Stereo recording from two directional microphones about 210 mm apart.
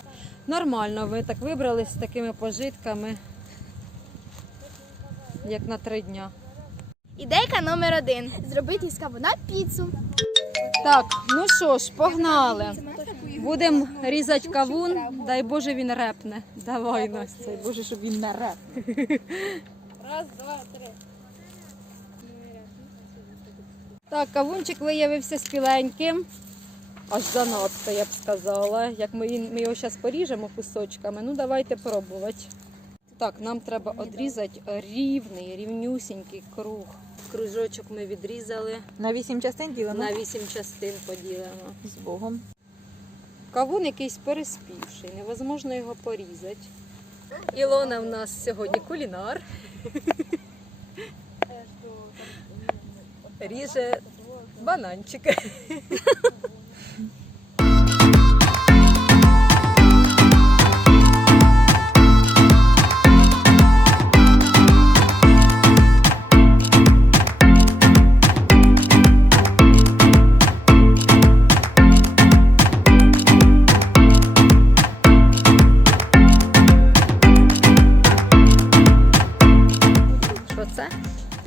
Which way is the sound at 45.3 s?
Centre (ahead or behind).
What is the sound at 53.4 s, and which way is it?
Speech, centre (ahead or behind).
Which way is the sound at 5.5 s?
5° right (ahead or behind).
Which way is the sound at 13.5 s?
Centre (ahead or behind).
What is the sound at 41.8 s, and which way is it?
Speech, 20° right (ahead or behind).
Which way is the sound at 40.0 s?
Centre (ahead or behind).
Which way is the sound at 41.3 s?
5° right (ahead or behind).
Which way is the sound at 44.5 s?
10° left (ahead or behind).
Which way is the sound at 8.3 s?
15° right (ahead or behind).